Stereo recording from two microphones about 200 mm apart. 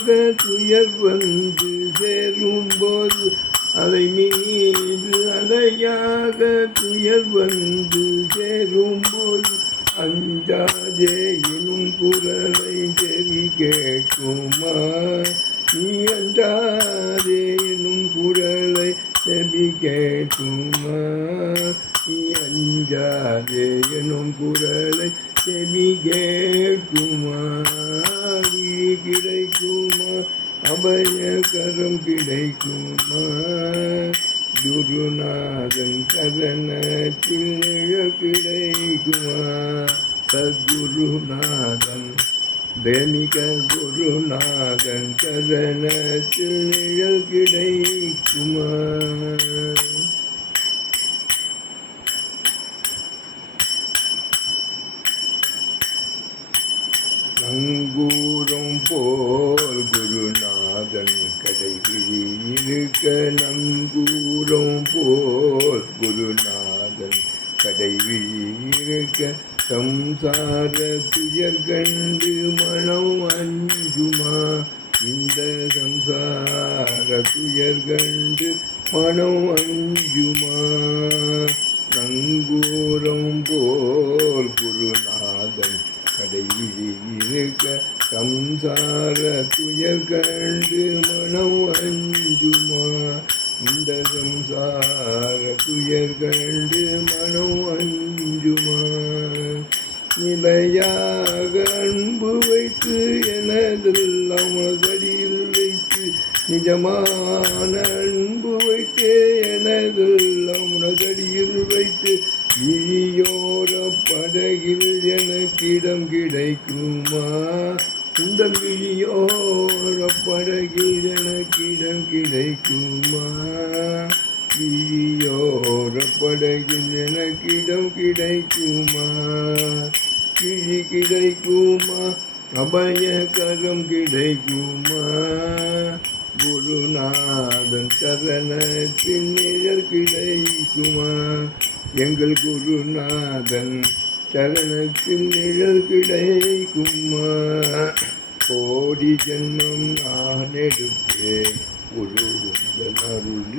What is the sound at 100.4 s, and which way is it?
Music, 10° right (ahead or behind).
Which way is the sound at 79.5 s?
25° left (ahead or behind).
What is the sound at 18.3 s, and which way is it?
Bell, 20° left (ahead or behind).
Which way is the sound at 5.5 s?
15° right (ahead or behind).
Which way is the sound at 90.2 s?
20° left (ahead or behind).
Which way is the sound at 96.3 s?
25° left (ahead or behind).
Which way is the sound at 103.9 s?
25° left (ahead or behind).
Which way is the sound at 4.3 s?
25° left (ahead or behind).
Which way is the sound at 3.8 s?
15° right (ahead or behind).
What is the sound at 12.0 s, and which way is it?
Bell, 20° left (ahead or behind).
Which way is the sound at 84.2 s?
25° left (ahead or behind).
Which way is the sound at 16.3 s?
10° right (ahead or behind).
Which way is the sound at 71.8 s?
25° left (ahead or behind).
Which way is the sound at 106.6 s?
5° right (ahead or behind).